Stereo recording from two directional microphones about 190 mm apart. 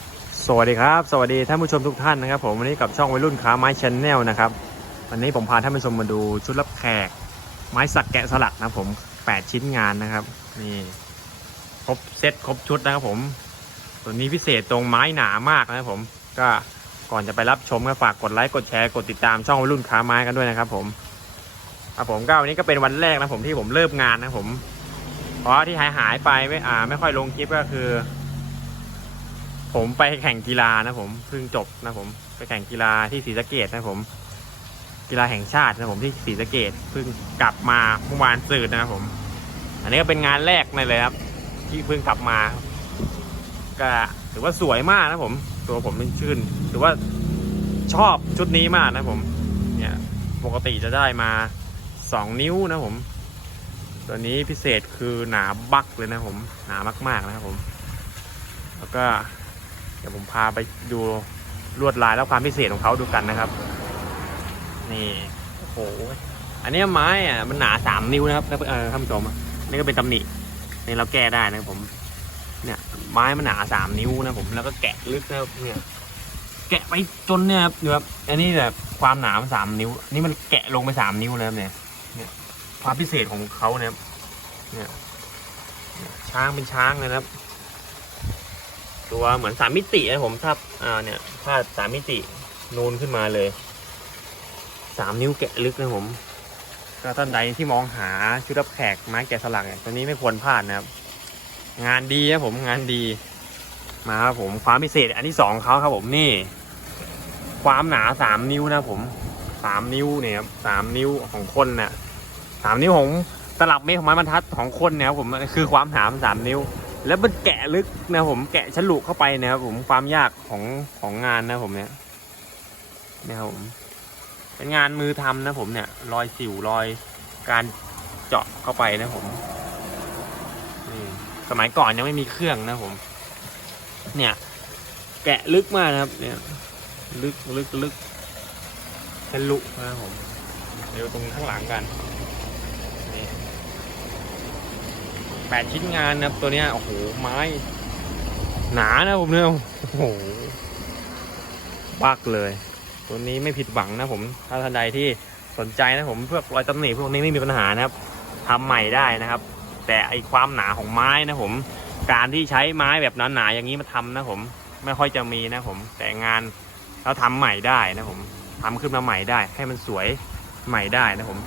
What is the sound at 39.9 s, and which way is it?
Speech, 10° left (ahead or behind).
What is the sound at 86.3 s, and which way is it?
Speech, 15° left (ahead or behind).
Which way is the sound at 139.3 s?
10° left (ahead or behind).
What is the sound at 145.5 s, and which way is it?
Speech, 10° left (ahead or behind).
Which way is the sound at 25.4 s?
10° left (ahead or behind).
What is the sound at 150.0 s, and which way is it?
Boiling, 50° left (ahead or behind).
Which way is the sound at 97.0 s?
5° left (ahead or behind).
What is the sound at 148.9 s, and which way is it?
Speech, 5° left (ahead or behind).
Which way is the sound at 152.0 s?
15° left (ahead or behind).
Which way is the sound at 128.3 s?
10° left (ahead or behind).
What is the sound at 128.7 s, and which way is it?
Speech, 10° left (ahead or behind).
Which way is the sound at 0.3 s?
15° left (ahead or behind).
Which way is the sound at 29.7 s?
10° left (ahead or behind).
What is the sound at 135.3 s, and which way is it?
Speech, 10° left (ahead or behind).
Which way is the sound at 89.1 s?
5° left (ahead or behind).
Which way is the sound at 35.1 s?
10° left (ahead or behind).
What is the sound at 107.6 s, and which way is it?
Speech, 10° left (ahead or behind).